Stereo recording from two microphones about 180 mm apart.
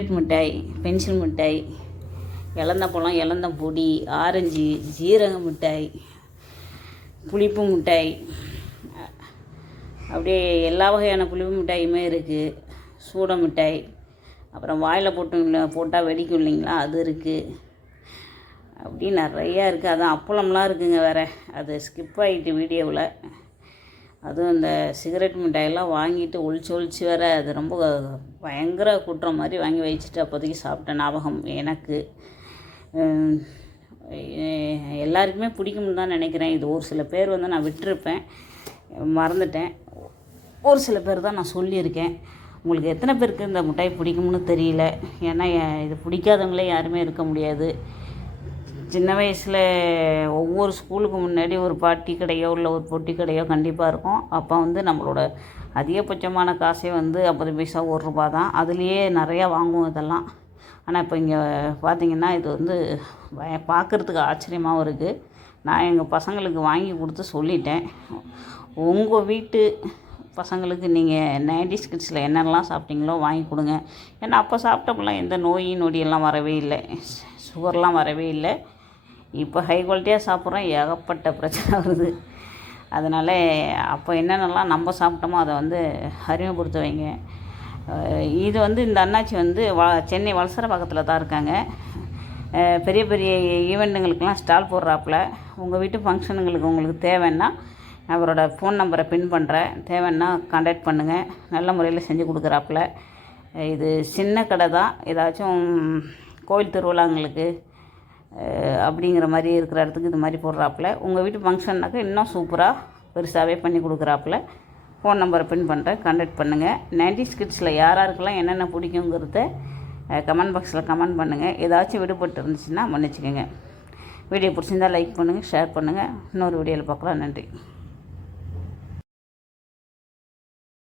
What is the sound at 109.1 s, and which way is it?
A woman's voice, 10° left (ahead or behind).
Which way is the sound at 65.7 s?
5° left (ahead or behind).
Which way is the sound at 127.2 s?
5° left (ahead or behind).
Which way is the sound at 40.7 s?
Centre (ahead or behind).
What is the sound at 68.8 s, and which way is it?
A woman's voice, centre (ahead or behind).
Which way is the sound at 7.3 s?
Centre (ahead or behind).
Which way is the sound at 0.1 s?
Centre (ahead or behind).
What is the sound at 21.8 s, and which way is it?
Speech, 10° left (ahead or behind).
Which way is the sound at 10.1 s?
5° left (ahead or behind).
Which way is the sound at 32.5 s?
10° left (ahead or behind).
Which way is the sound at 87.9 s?
Centre (ahead or behind).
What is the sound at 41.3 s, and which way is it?
Speech, 20° right (ahead or behind).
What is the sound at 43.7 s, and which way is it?
Speech, centre (ahead or behind).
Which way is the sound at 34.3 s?
Centre (ahead or behind).